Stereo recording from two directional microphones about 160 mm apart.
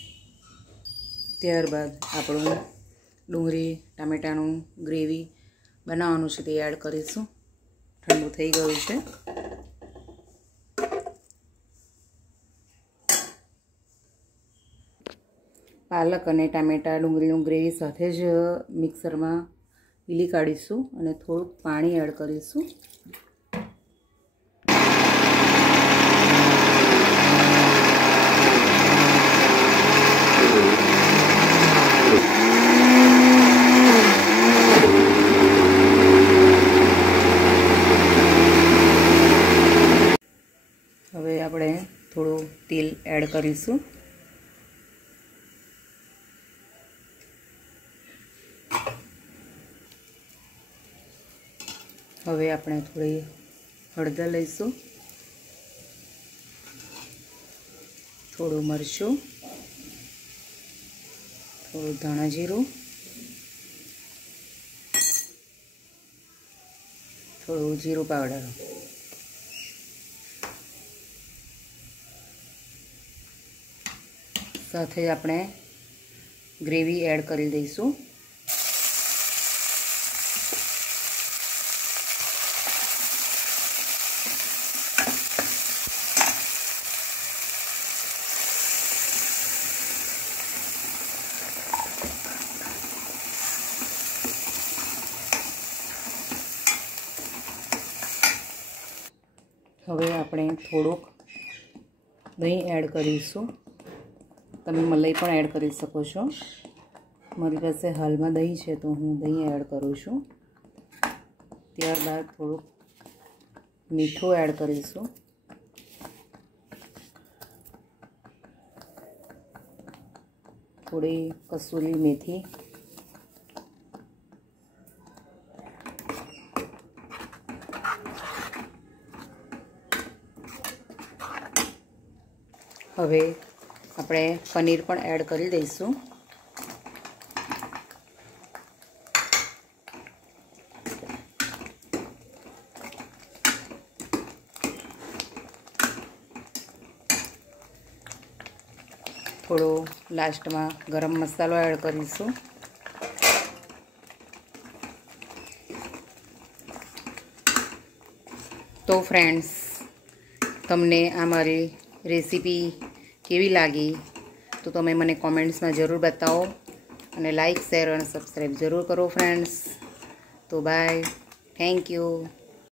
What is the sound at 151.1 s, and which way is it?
Speech, centre (ahead or behind).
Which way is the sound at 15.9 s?
5° right (ahead or behind).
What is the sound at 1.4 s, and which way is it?
Speech, centre (ahead or behind).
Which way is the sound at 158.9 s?
5° left (ahead or behind).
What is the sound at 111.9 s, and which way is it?
A woman's voice, 10° right (ahead or behind).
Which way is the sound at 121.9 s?
25° right (ahead or behind).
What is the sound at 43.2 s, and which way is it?
Speech, 5° left (ahead or behind).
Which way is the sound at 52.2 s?
5° left (ahead or behind).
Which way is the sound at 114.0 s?
10° right (ahead or behind).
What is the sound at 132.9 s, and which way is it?
Speech, 15° left (ahead or behind).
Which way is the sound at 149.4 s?
5° left (ahead or behind).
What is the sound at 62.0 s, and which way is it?
Speech, 5° left (ahead or behind).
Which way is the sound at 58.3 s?
5° left (ahead or behind).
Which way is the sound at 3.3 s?
Centre (ahead or behind).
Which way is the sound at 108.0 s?
10° right (ahead or behind).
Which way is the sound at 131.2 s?
Centre (ahead or behind).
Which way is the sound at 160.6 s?
5° left (ahead or behind).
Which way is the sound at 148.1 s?
Centre (ahead or behind).